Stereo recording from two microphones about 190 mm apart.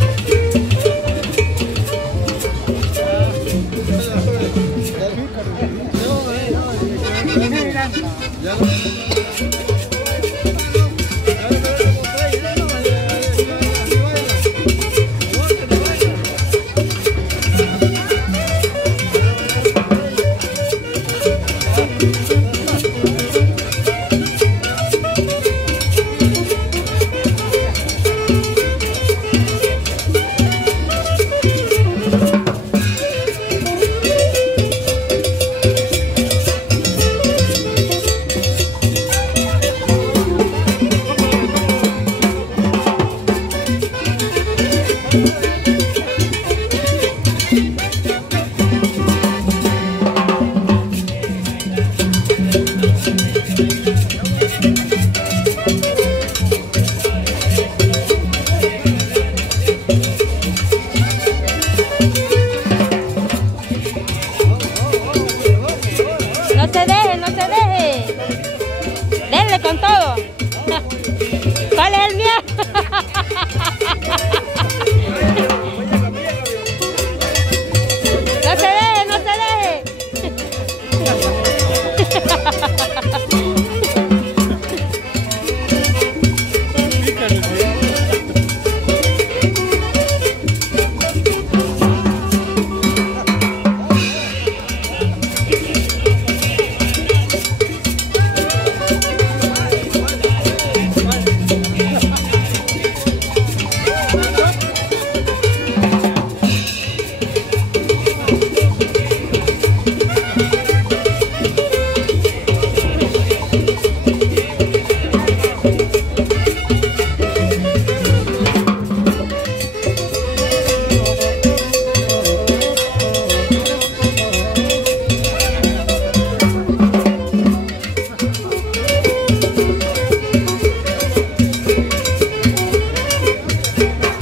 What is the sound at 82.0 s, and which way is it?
Music, centre (ahead or behind).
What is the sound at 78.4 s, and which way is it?
Music, centre (ahead or behind).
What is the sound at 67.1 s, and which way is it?
Music, centre (ahead or behind).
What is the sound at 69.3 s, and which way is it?
Music, centre (ahead or behind).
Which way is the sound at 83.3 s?
25° left (ahead or behind).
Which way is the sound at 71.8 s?
Centre (ahead or behind).